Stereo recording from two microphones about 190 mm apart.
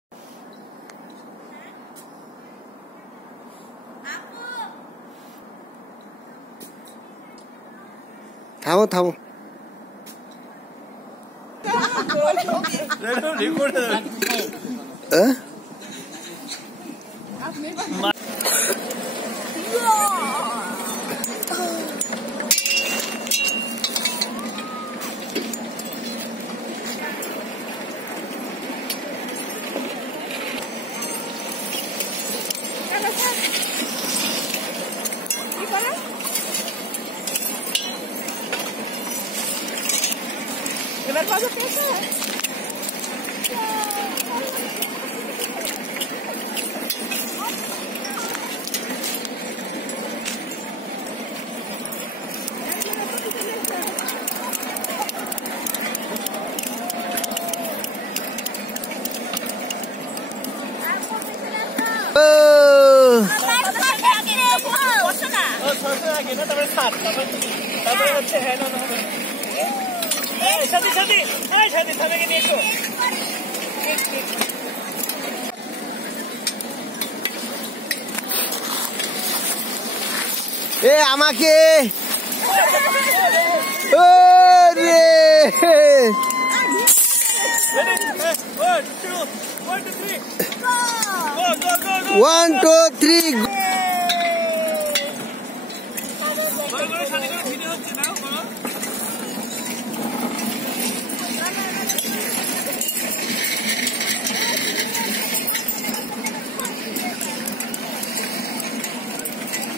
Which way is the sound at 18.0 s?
10° left (ahead or behind).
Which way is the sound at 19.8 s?
5° left (ahead or behind).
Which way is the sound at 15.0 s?
Centre (ahead or behind).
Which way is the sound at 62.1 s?
5° right (ahead or behind).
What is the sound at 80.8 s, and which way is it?
Speech, 5° left (ahead or behind).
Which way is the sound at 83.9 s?
Centre (ahead or behind).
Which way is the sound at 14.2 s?
Centre (ahead or behind).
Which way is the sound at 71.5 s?
35° left (ahead or behind).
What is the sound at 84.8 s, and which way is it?
Speech, centre (ahead or behind).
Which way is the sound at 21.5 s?
20° left (ahead or behind).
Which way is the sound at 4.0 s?
45° left (ahead or behind).